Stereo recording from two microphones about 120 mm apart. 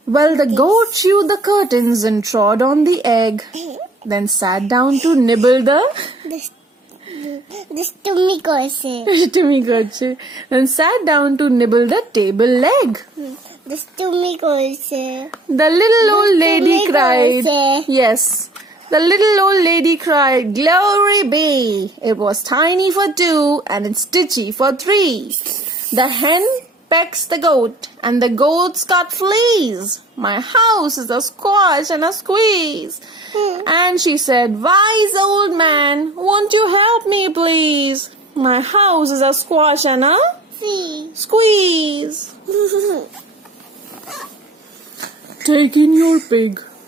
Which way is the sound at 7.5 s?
50° right (ahead or behind).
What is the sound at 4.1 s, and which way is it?
Speech, 35° right (ahead or behind).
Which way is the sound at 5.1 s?
35° right (ahead or behind).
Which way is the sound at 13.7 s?
45° right (ahead or behind).